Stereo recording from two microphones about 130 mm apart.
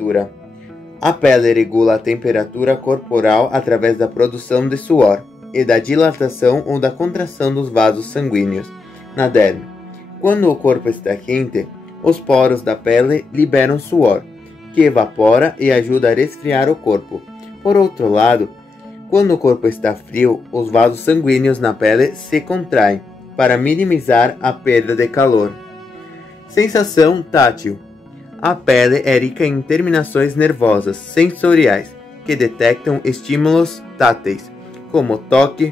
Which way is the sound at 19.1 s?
20° left (ahead or behind).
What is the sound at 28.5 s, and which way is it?
Speech, centre (ahead or behind).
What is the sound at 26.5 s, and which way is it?
Speech, 25° left (ahead or behind).